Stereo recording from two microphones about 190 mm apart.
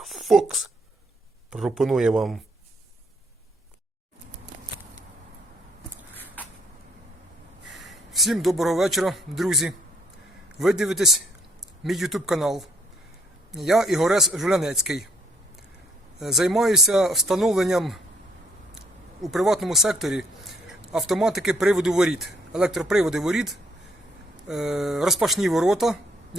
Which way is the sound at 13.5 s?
Centre (ahead or behind).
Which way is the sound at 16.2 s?
Centre (ahead or behind).